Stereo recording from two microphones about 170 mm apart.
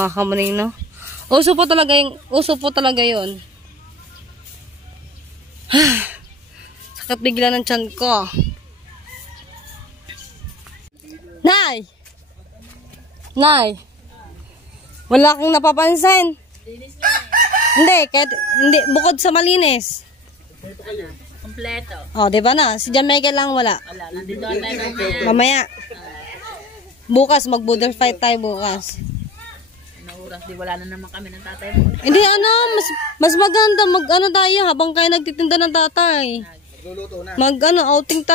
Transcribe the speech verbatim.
Kamaning, no? Uso po talaga yung, uso po talaga yun. Sakit bigla ng tiyan ko. Nay! Nay! Wala akong napapansin. Hindi, kahit, hindi, bukod sa malinis. Ano? Kompleto. Oh, di ba na? Si Jamaica lang wala. Wala, nandito tayo mamaya. Mamaya. Bukas, mag-border fight tayo bukas. Oras, di wala na naman kami ng tatay mo. Hindi, ano, mas mas maganda mag ano tayo habang kayo nagtitinda ng tatay. Magluluto na. Mag ano, outing tayo.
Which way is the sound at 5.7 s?
20° right (ahead or behind).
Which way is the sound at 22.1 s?
30° left (ahead or behind).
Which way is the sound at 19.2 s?
35° left (ahead or behind).